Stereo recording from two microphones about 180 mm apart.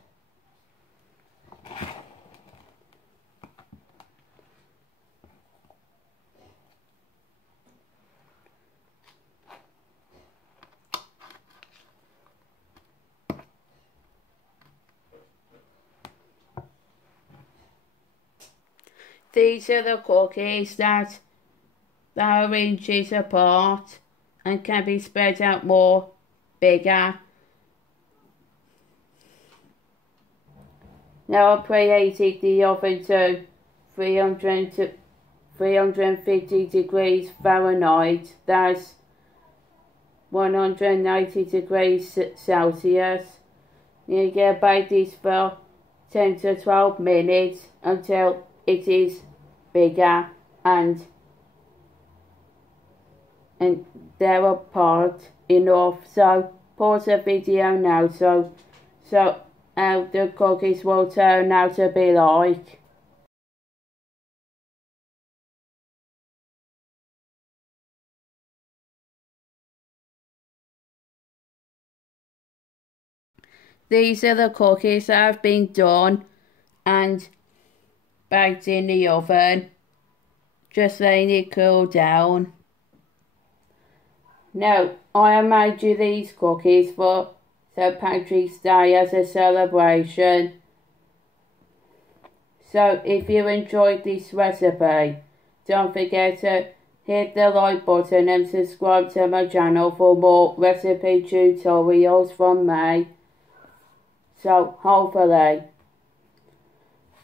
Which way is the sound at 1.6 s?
30° left (ahead or behind).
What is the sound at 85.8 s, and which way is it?
Speech, centre (ahead or behind).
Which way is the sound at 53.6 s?
Centre (ahead or behind).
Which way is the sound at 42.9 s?
5° right (ahead or behind).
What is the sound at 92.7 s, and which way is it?
Speech, centre (ahead or behind).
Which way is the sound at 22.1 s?
45° left (ahead or behind).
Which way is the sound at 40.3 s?
5° right (ahead or behind).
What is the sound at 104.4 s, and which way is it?
Speech, 5° right (ahead or behind).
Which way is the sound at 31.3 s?
5° right (ahead or behind).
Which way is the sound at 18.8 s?
50° left (ahead or behind).